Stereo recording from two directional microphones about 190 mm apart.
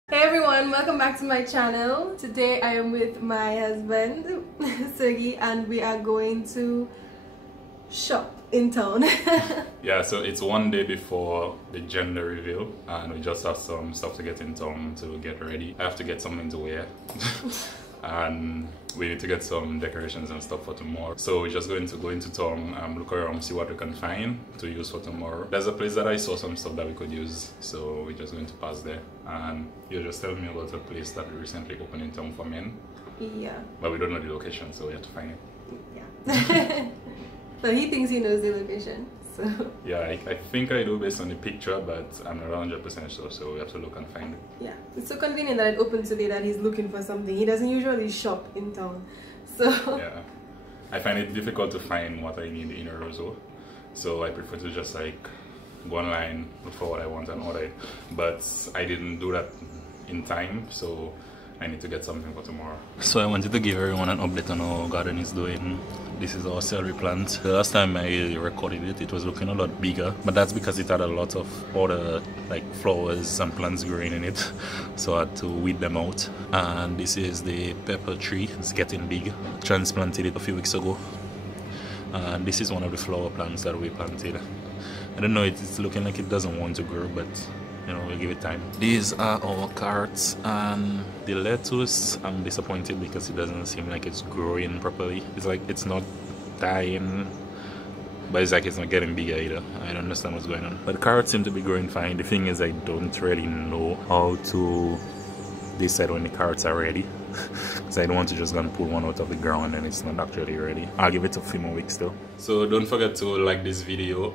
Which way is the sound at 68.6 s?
Centre (ahead or behind).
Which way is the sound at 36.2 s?
15° right (ahead or behind).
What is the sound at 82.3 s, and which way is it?
A man's voice, 5° left (ahead or behind).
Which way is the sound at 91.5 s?
Centre (ahead or behind).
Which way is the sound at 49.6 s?
20° right (ahead or behind).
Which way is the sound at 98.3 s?
5° left (ahead or behind).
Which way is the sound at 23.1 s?
5° left (ahead or behind).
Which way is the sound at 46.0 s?
15° right (ahead or behind).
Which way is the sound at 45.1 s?
20° right (ahead or behind).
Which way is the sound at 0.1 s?
15° right (ahead or behind).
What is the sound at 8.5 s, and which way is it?
A woman's voice, 15° right (ahead or behind).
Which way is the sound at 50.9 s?
10° left (ahead or behind).